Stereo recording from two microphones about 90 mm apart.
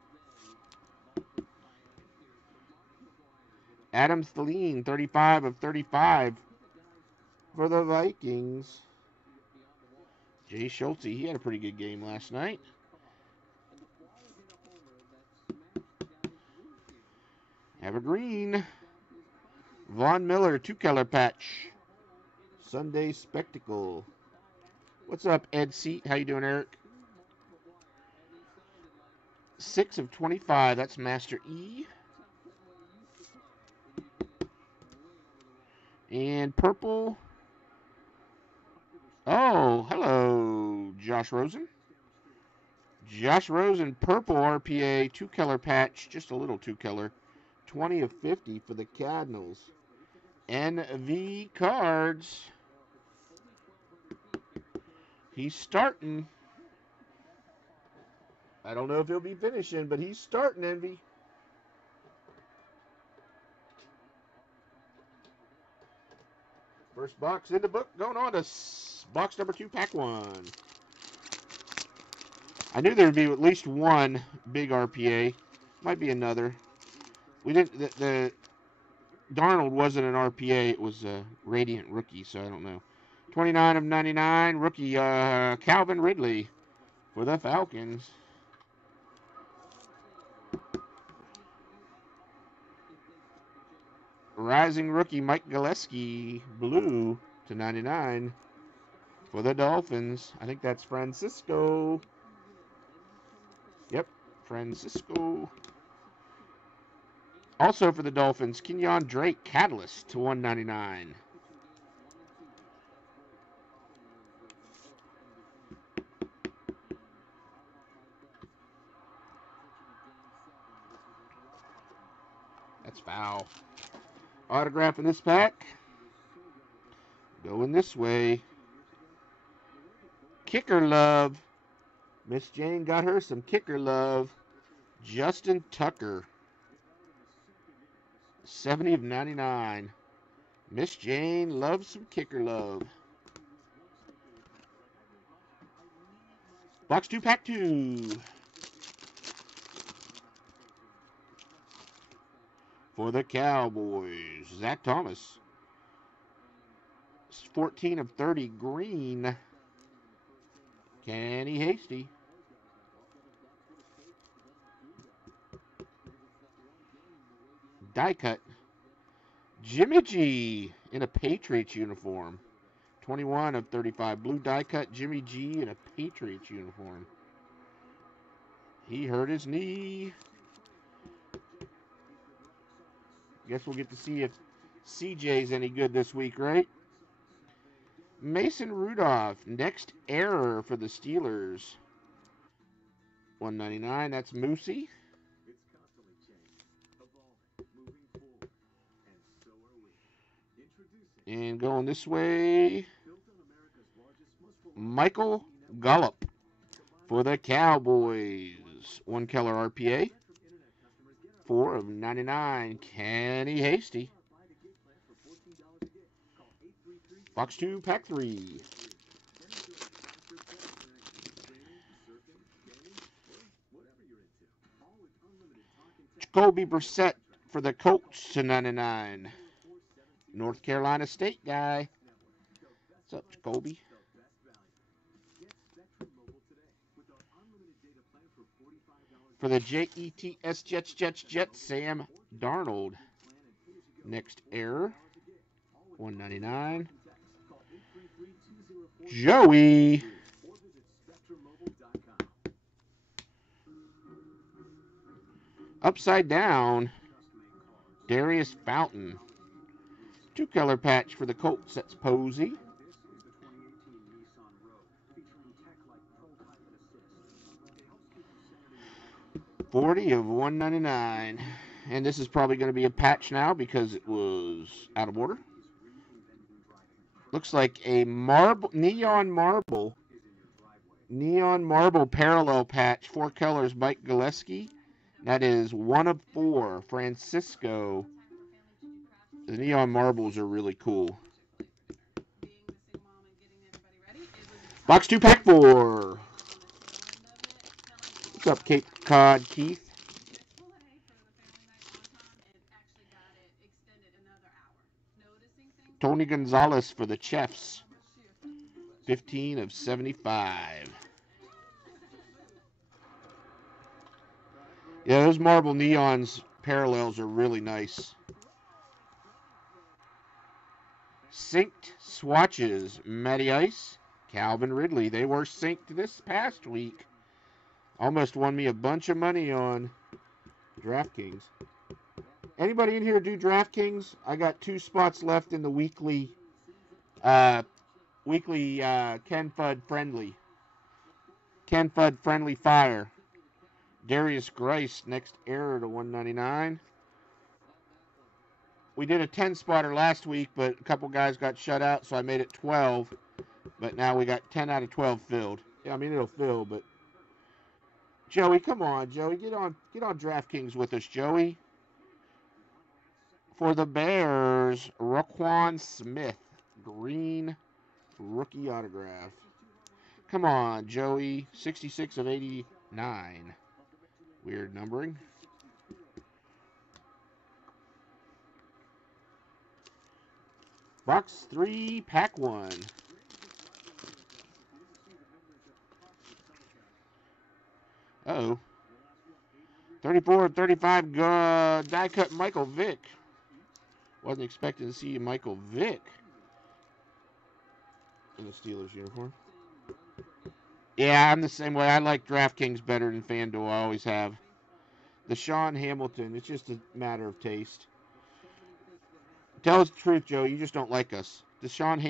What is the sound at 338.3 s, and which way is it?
Speech, 20° right (ahead or behind).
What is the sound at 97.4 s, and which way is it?
Speech, 5° right (ahead or behind).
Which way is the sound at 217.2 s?
Centre (ahead or behind).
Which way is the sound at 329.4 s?
20° right (ahead or behind).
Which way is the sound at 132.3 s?
35° right (ahead or behind).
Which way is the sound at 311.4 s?
Centre (ahead or behind).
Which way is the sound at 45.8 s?
Centre (ahead or behind).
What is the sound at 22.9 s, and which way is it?
Speech, 35° right (ahead or behind).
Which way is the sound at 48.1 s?
45° right (ahead or behind).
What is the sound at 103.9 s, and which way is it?
Speech, 25° right (ahead or behind).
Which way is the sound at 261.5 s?
20° left (ahead or behind).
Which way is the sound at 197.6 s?
20° right (ahead or behind).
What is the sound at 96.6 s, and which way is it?
Speech, 30° right (ahead or behind).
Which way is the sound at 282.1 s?
5° left (ahead or behind).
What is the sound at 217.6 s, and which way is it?
Speech, 10° right (ahead or behind).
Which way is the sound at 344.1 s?
10° left (ahead or behind).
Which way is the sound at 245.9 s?
25° left (ahead or behind).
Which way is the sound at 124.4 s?
20° left (ahead or behind).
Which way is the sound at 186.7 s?
5° right (ahead or behind).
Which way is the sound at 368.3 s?
20° right (ahead or behind).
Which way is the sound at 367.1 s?
5° left (ahead or behind).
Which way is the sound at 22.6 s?
35° right (ahead or behind).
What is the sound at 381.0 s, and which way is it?
A man's voice, 35° right (ahead or behind).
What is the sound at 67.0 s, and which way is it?
Speech, 30° left (ahead or behind).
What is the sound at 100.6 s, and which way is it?
Speech, 20° right (ahead or behind).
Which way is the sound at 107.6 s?
5° left (ahead or behind).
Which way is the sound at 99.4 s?
5° left (ahead or behind).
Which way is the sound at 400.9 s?
Centre (ahead or behind).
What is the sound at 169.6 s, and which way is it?
A man's voice, 10° left (ahead or behind).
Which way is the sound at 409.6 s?
Centre (ahead or behind).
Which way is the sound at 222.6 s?
5° right (ahead or behind).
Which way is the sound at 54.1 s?
Centre (ahead or behind).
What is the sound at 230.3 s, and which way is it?
Speech, 10° left (ahead or behind).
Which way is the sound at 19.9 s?
10° left (ahead or behind).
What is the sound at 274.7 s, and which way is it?
Speech, 15° left (ahead or behind).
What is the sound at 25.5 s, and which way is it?
Speech, 5° right (ahead or behind).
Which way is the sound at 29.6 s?
5° left (ahead or behind).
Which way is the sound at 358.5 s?
30° right (ahead or behind).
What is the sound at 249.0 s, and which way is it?
Speech, 5° left (ahead or behind).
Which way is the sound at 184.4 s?
Centre (ahead or behind).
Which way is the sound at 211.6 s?
20° left (ahead or behind).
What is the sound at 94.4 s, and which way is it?
Speech, 10° left (ahead or behind).